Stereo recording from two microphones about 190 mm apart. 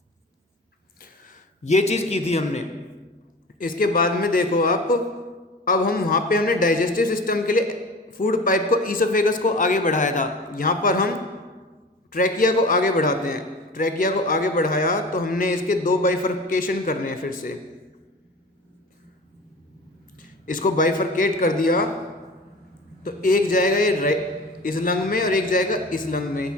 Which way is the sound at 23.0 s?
45° left (ahead or behind).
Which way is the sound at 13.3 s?
45° left (ahead or behind).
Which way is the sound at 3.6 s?
50° left (ahead or behind).